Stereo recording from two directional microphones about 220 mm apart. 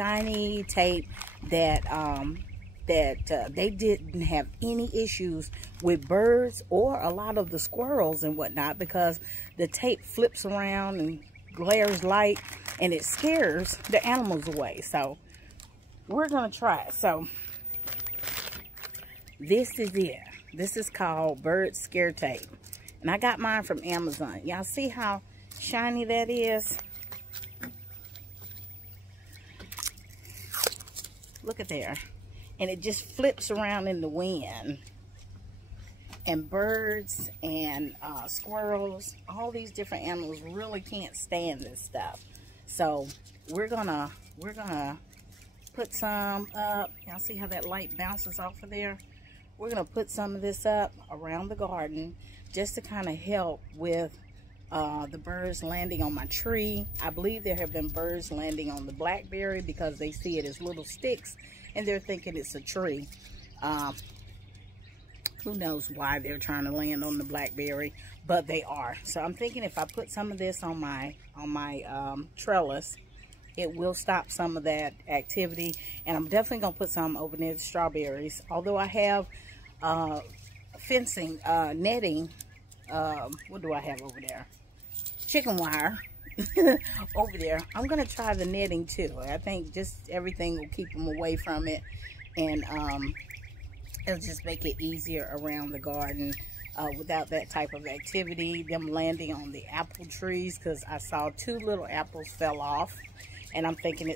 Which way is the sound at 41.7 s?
10° right (ahead or behind).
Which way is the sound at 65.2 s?
10° right (ahead or behind).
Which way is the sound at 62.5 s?
15° right (ahead or behind).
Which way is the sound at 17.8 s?
5° right (ahead or behind).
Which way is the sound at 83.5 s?
10° right (ahead or behind).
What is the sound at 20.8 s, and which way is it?
Speech, 10° right (ahead or behind).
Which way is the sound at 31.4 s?
10° right (ahead or behind).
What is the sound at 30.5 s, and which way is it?
Scissors, 15° right (ahead or behind).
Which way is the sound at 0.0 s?
10° right (ahead or behind).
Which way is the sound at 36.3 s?
15° right (ahead or behind).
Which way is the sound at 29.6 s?
10° right (ahead or behind).